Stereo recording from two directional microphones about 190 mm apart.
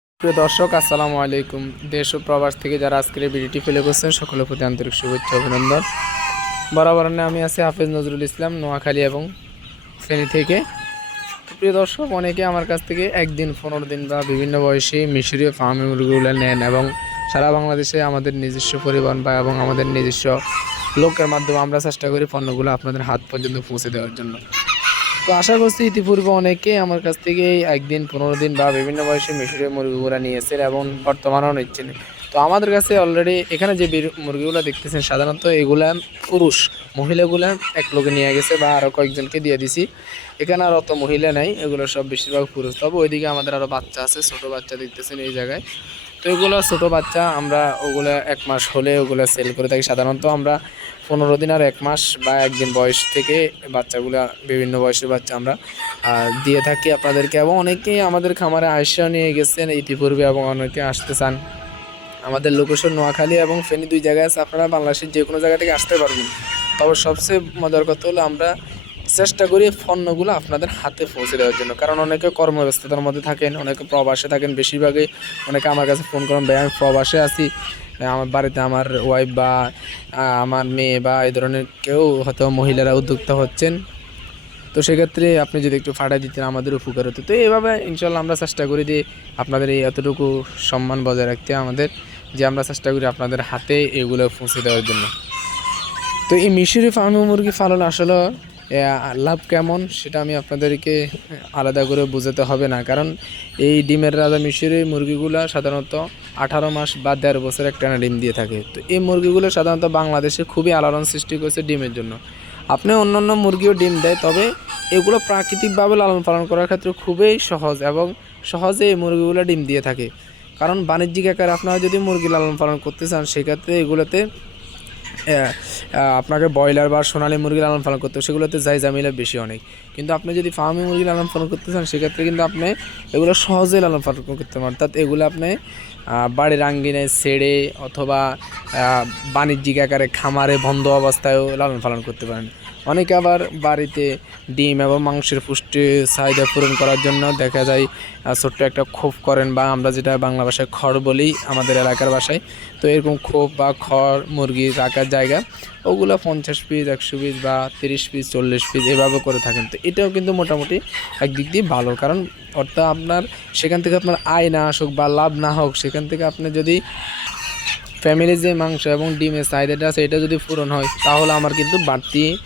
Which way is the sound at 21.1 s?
50° left (ahead or behind).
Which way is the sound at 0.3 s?
10° left (ahead or behind).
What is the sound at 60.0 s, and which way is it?
Speech, 10° left (ahead or behind).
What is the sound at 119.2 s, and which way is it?
Speech, 30° left (ahead or behind).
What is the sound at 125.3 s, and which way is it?
Speech, 30° left (ahead or behind).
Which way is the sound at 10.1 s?
30° left (ahead or behind).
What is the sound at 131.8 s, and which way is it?
Speech, 35° left (ahead or behind).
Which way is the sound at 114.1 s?
35° left (ahead or behind).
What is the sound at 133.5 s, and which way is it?
Speech, 35° left (ahead or behind).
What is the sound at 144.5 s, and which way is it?
Speech, 20° left (ahead or behind).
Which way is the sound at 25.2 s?
35° left (ahead or behind).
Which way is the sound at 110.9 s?
25° left (ahead or behind).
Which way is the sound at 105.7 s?
10° left (ahead or behind).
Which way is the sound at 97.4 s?
20° left (ahead or behind).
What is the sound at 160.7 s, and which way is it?
Speech, 20° left (ahead or behind).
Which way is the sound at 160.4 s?
30° left (ahead or behind).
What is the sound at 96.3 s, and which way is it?
Speech, 30° left (ahead or behind).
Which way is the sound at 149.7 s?
15° left (ahead or behind).